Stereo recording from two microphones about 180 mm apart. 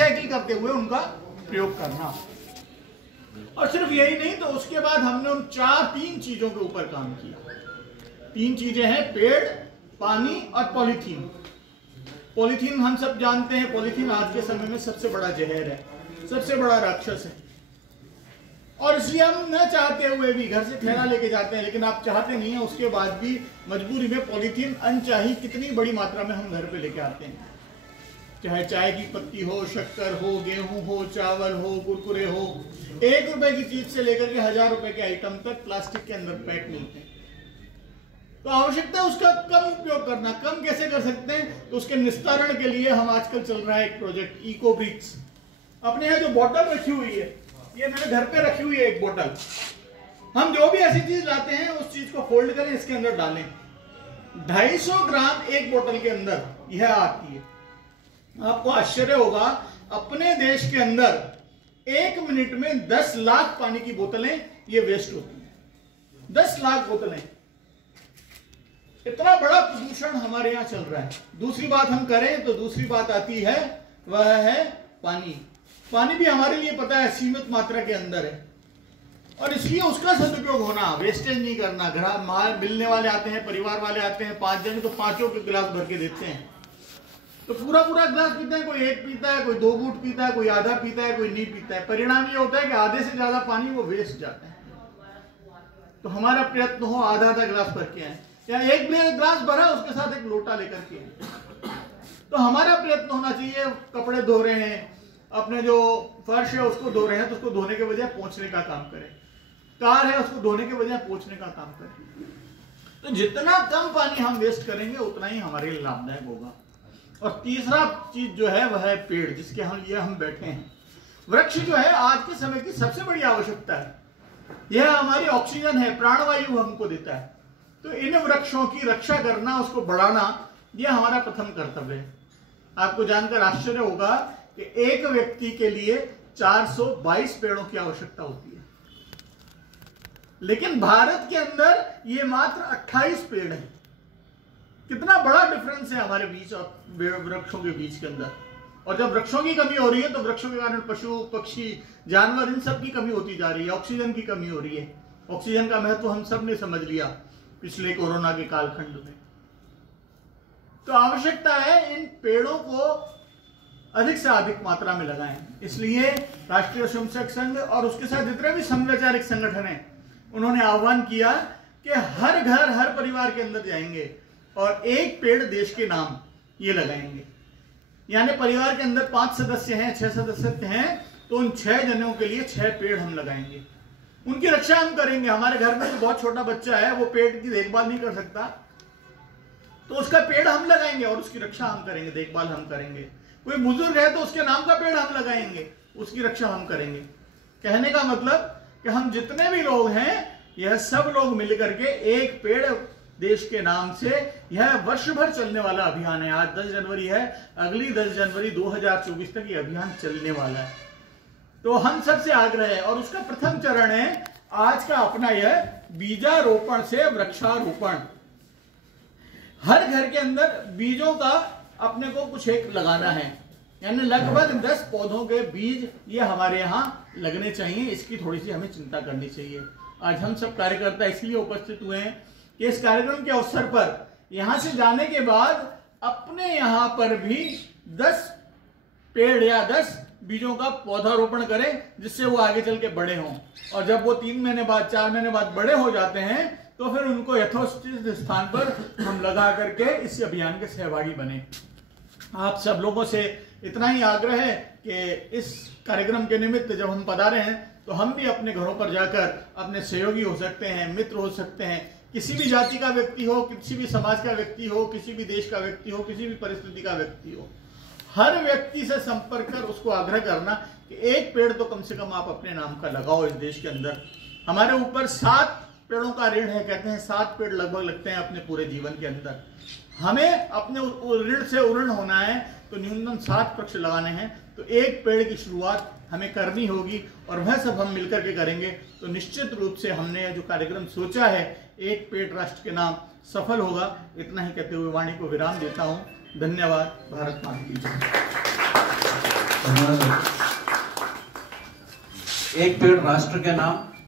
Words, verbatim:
Cycle करते हुए उनका प्रयोग करना। और सिर्फ यही नहीं, तो उसके बाद हमने उन चार तीन चीजों के ऊपर काम किया। तीन चीजें हैं, पेड़, पानी और पॉलीथीन। पॉलीथीन हम सब जानते हैं, पॉलीथीन आज के समय में सबसे बड़ा जहर है, सबसे बड़ा राक्षस है। और इसलिए हम न चाहते हुए भी घर से थैला लेके जाते हैं, लेकिन आप चाहते नहीं है, उसके बाद भी मजबूरी में पॉलीथीन अनचाही कितनी बड़ी मात्रा में हम घर पे लेके आते हैं। चाहे चाय की पत्ती हो, शक्कर हो, गेहूं हो, चावल हो, कुरकुरे हो, एक रुपए की चीज से लेकर के हजार रुपए के आइटम तक प्लास्टिक के अंदर पैक मिलते हैं। तो आवश्यकता है उसका कम उपयोग करना। कम कैसे कर सकते हैं? तो उसके निस्तारण के लिए हम आजकल चल रहा है एक प्रोजेक्ट इको ब्रिक्स। अपने यहाँ जो बोतल रखी हुई है, ये मैंने घर पे रखी हुई है एक बोतल। हम जो भी ऐसी चीज लाते हैं उस चीज को फोल्ड करें, इसके अंदर डालें। ढाई सौ ग्राम एक बोतल के अंदर यह आती है। आपको आश्चर्य होगा, अपने देश के अंदर एक मिनट में दस लाख पानी की बोतलें ये वेस्ट होती हैं। दस लाख बोतलें, इतना बड़ा प्रदूषण हमारे यहां चल रहा है। दूसरी बात हम करें तो दूसरी बात आती है, वह है पानी। पानी भी हमारे लिए पता है सीमित मात्रा के अंदर है, और इसलिए उसका सदुपयोग होना, वेस्टेज नहीं करना। घर मिलने वाले आते हैं, परिवार वाले आते हैं, पांच जने, तो पांचों के गिलास भर के देते हैं। तो पूरा पूरा गिलास पीते हैं, कोई एक पीता है, कोई दो घूंट पीता है, कोई आधा पीता है, कोई नहीं पीता है। परिणाम ये होता है कि आधे से ज्यादा पानी वो वेस्ट जाता है। तो हमारा प्रयत्न हो आधा आधा गिलास भर के आए, या एक गिलास भरा उसके साथ एक लोटा लेकर के। तो हमारा प्रयत्न होना चाहिए, कपड़े धो रहे हैं, अपने जो फर्श है उसको धो रहे हैं, तो उसको धोने के बजाय पोंछने का काम करें। कार है, उसको धोने के बजाय पोंछने का काम करें। तो जितना कम पानी हम वेस्ट करेंगे उतना ही हमारे लिए लाभदायक होगा। और तीसरा चीज जो है वह है पेड़, जिसके हम लिए हम बैठे हैं। वृक्ष जो है आज के समय की सबसे बड़ी आवश्यकता है। यह हमारी ऑक्सीजन है, प्राणवायु हमको देता है। तो इन वृक्षों की रक्षा करना, उसको बढ़ाना, यह हमारा प्रथम कर्तव्य है। आपको जानकर आश्चर्य होगा कि एक व्यक्ति के लिए चार सौ बाईस पेड़ों की आवश्यकता होती है, लेकिन भारत के अंदर ये मात्र अट्ठाईस पेड़ हैं। कितना बड़ा डिफरेंस है हमारे बीच और वृक्षों के बीच के अंदर। और जब वृक्षों की कमी हो रही है तो वृक्षों के कारण पशु पक्षी जानवर इन सब की कमी होती जा रही है, ऑक्सीजन की कमी हो रही है। ऑक्सीजन का महत्व हम सब ने समझ लिया पिछले कोरोना के कालखंड में। तो आवश्यकता है इन पेड़ों को अधिक से अधिक मात्रा में लगाएं। इसलिए राष्ट्रीय स्वयंसेवक संघ और उसके साथ जितने भी समवैचारिक संगठन हैं, उन्होंने आह्वान किया कि हर घर हर परिवार के अंदर जाएंगे और एक पेड़ देश के नाम ये लगाएंगे। यानी परिवार के अंदर पांच सदस्य हैं, छह सदस्य हैं, तो उन छह जनों के लिए छह पेड़ हम लगाएंगे, उनकी रक्षा हम करेंगे। हमारे घर में तो बहुत छोटा बच्चा है, वो पेड़ की देखभाल नहीं कर सकता, तो उसका पेड़ हम लगाएंगे और उसकी रक्षा हम करेंगे, देखभाल हम करेंगे। कोई बुजुर्ग है तो उसके नाम का पेड़ हम लगाएंगे, उसकी रक्षा हम करेंगे। कहने का मतलब कि हम जितने भी लोग हैं, यह सब लोग मिलकर के एक पेड़ देश के नाम से, यह वर्ष भर चलने वाला अभियान है। आज दस जनवरी है, अगली दस जनवरी दो हजार चौबीस तक ये अभियान चलने वाला है। तो हम सबसे आग्रह है, और उसका प्रथम चरण है आज का अपना यह बीजारोपण से वृक्षारोपण। हर घर के अंदर बीजों का अपने को कुछ एक लगाना है, यानी लगभग दस पौधों के बीज ये हमारे यहाँ लगने चाहिए। इसकी थोड़ी सी हमें चिंता करनी चाहिए। आज हम सब कार्यकर्ता इसलिए उपस्थित हुए हैं कि इस कार्यक्रम के अवसर पर यहाँ से जाने के बाद अपने यहाँ पर भी दस पेड़ या दस बीजों का पौधारोपण करें, जिससे वो आगे चल के बड़े हों। और जब वो तीन महीने बाद, चार महीने बाद बड़े हो जाते हैं, तो फिर उनको यथोचित स्थान पर हम लगा करके इस अभियान के सहभागी बने। आप सब लोगों से इतना ही आग्रह है कि इस कार्यक्रम के निमित्त जब हम पधारे हैं, तो हम भी अपने घरों पर जाकर अपने सहयोगी हो सकते हैं, मित्र हो सकते हैं, किसी भी जाति का व्यक्ति हो, किसी भी समाज का व्यक्ति हो, किसी भी देश का व्यक्ति हो, किसी भी परिस्थिति का व्यक्ति हो, हर व्यक्ति से संपर्क कर उसको आग्रह करना कि एक पेड़ तो कम से कम आप अपने नाम का लगाओ इस देश के अंदर। हमारे ऊपर सात पेड़ों का ऋण है, कहते हैं सात पेड़ लगभग लगते हैं अपने पूरे जीवन के अंदर। हमें अपने ऋण से उऋण होना है, तो न्यूनतम सात वृक्ष लगाने हैं। तो एक पेड़ की शुरुआत हमें करनी होगी, और वह सब हम मिलकर के करेंगे तो निश्चित रूप से हमने जो कार्यक्रम सोचा है, एक पेड़ राष्ट्र के नाम, सफल होगा। इतना ही कहते हुए वाणी को विराम देता हूँ। धन्यवाद। भारत माता की जय। एक पेड़ राष्ट्र के नाम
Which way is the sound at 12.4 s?
30° left (ahead or behind).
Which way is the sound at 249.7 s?
20° left (ahead or behind).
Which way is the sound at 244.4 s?
20° left (ahead or behind).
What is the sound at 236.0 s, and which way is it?
A man's voice, 25° left (ahead or behind).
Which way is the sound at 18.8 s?
25° left (ahead or behind).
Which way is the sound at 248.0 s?
20° left (ahead or behind).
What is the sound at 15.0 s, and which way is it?
Speech, 25° left (ahead or behind).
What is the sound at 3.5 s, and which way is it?
Speech, 30° left (ahead or behind).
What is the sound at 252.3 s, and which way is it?
A man's voice, 20° left (ahead or behind).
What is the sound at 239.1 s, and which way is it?
A man's voice, 25° left (ahead or behind).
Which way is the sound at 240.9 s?
20° left (ahead or behind).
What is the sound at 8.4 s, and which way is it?
Speech, 30° left (ahead or behind).